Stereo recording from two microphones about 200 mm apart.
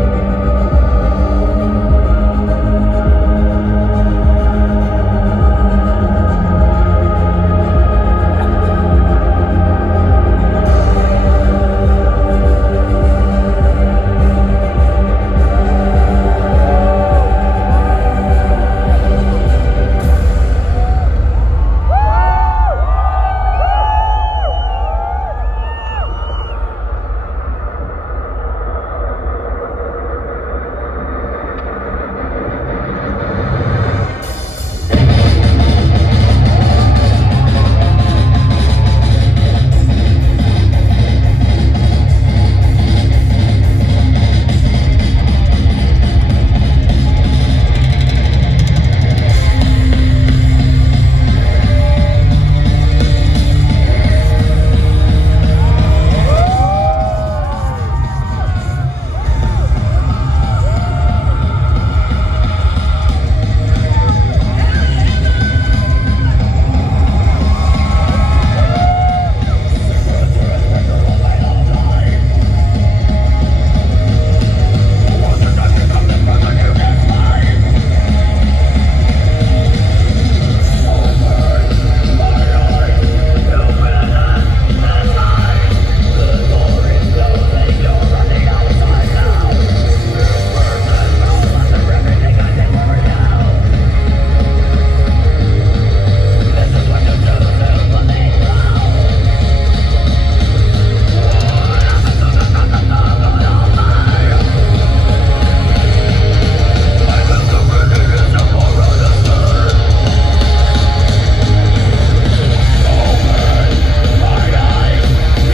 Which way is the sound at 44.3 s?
35° left (ahead or behind).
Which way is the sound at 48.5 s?
35° left (ahead or behind).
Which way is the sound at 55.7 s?
35° left (ahead or behind).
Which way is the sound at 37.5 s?
35° left (ahead or behind).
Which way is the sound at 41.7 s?
15° left (ahead or behind).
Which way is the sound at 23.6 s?
15° left (ahead or behind).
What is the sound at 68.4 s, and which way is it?
Music, 35° left (ahead or behind).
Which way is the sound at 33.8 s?
35° left (ahead or behind).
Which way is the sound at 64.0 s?
35° left (ahead or behind).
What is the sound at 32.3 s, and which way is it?
Vehicle, 35° left (ahead or behind).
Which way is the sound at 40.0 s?
65° left (ahead or behind).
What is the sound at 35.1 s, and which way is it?
Music, 35° left (ahead or behind).